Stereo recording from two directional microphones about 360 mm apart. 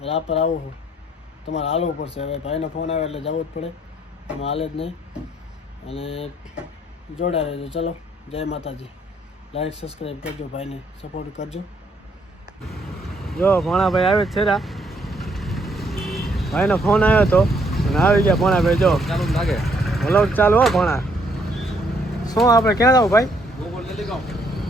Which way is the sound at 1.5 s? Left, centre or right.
Centre.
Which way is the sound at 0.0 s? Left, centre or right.
Centre.